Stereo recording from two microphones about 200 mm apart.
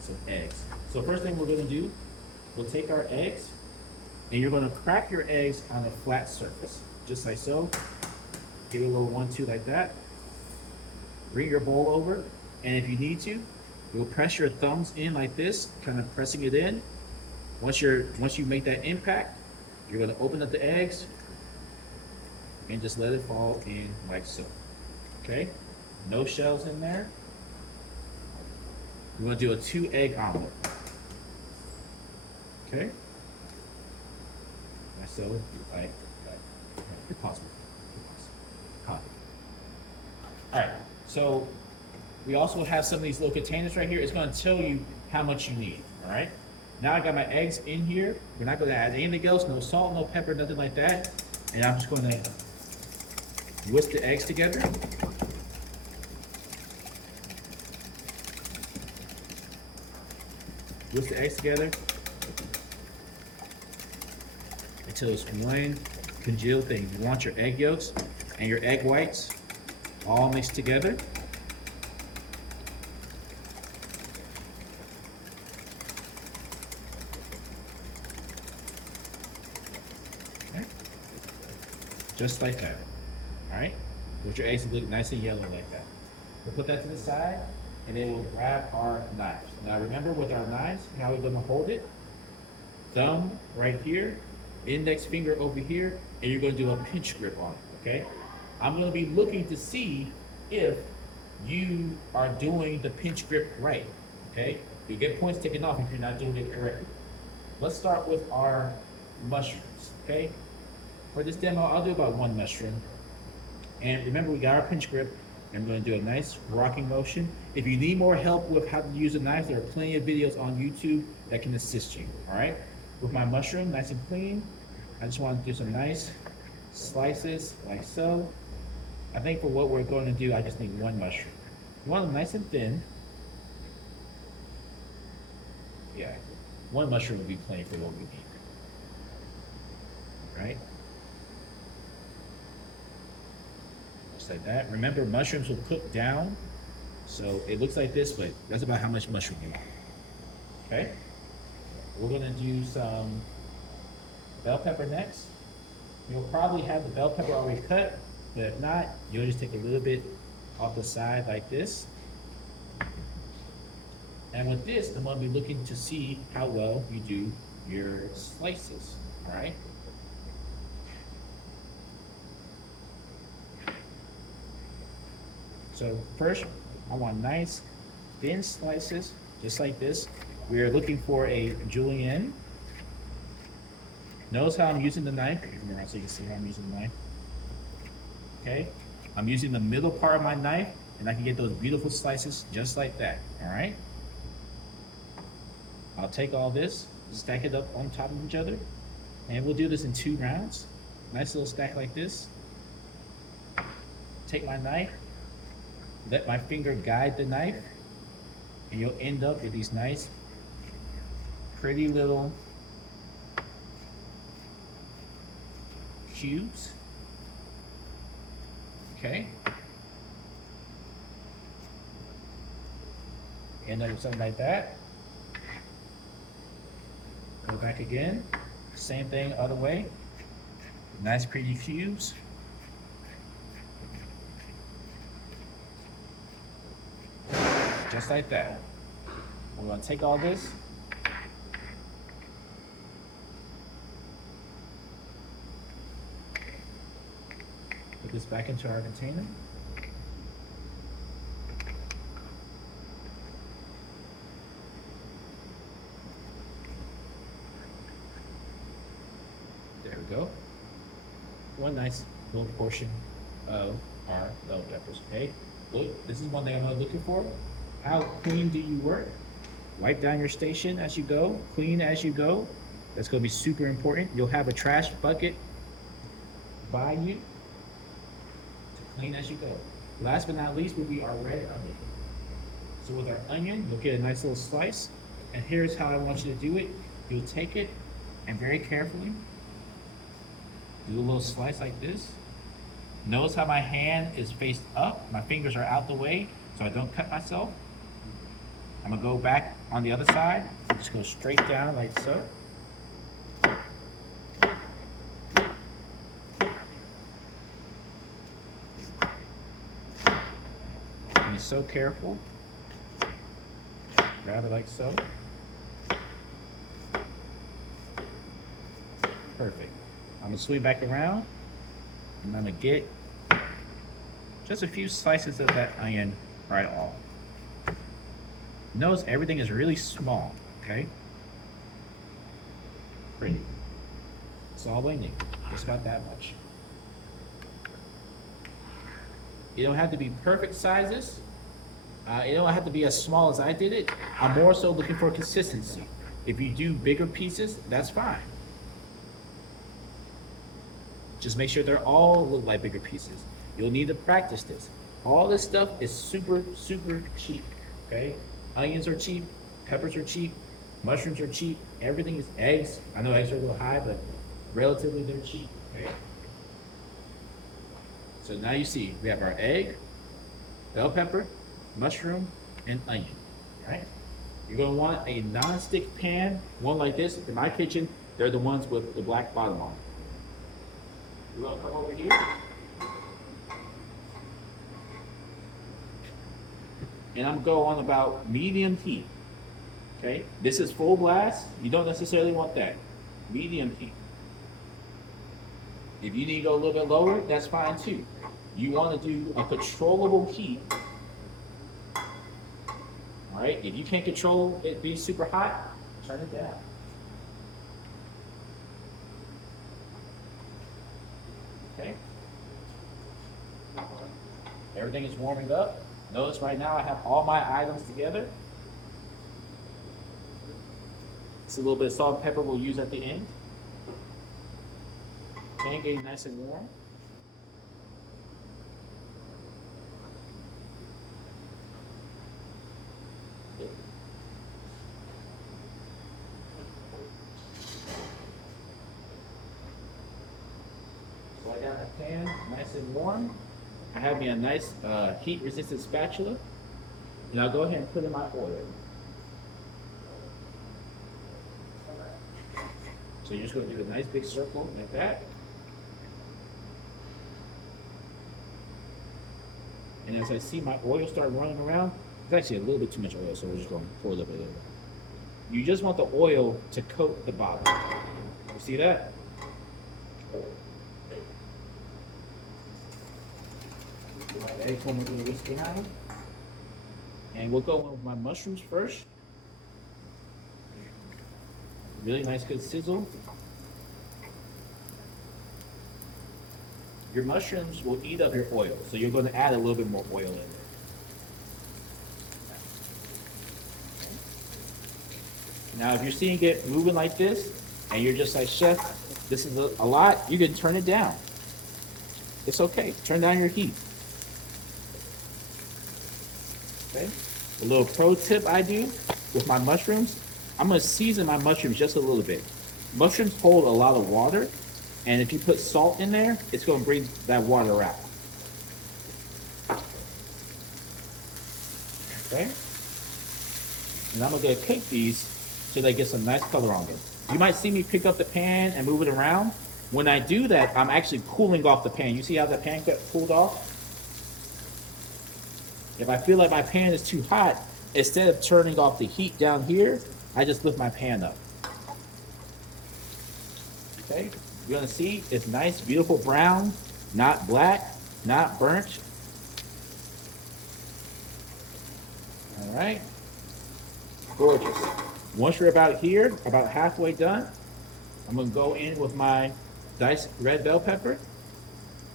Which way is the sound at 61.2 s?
55° right (ahead or behind).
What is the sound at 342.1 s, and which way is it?
Speech, 60° right (ahead or behind).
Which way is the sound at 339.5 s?
60° right (ahead or behind).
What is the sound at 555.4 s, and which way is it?
Speech, 40° right (ahead or behind).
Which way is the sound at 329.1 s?
65° right (ahead or behind).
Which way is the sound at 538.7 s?
25° right (ahead or behind).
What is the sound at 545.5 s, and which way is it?
Speech, 40° right (ahead or behind).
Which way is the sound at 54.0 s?
50° right (ahead or behind).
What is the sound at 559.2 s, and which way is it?
Speech, 35° right (ahead or behind).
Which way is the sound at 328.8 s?
75° right (ahead or behind).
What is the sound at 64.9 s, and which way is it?
Speech, 55° right (ahead or behind).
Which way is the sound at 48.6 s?
50° right (ahead or behind).